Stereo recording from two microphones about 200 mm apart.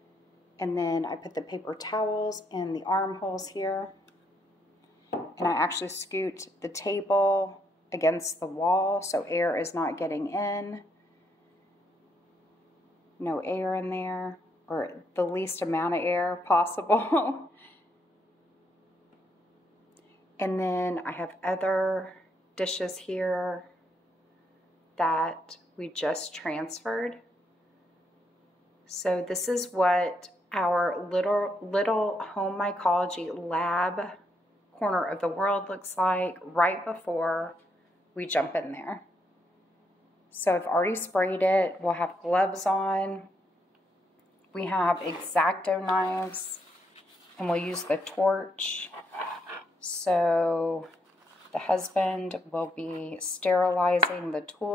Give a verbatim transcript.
And then I put the paper towels in the armholes here. And I actually scoot the table against the wall so air is not getting in. No air in there, or the least amount of air possible. And then I have other dishes here that we just transferred. So this is what our little, little home mycology lab corner of the world looks like right before we jump in there. So I've already sprayed it. We'll have gloves on. We have X-Acto knives, and we'll use the torch. So the husband will be sterilizing the tool.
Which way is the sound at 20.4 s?
15° left (ahead or behind).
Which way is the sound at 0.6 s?
15° left (ahead or behind).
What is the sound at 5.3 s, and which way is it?
A woman's voice, 15° left (ahead or behind).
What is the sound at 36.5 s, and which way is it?
A woman's voice, 10° left (ahead or behind).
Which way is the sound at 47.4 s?
5° left (ahead or behind).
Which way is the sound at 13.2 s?
10° left (ahead or behind).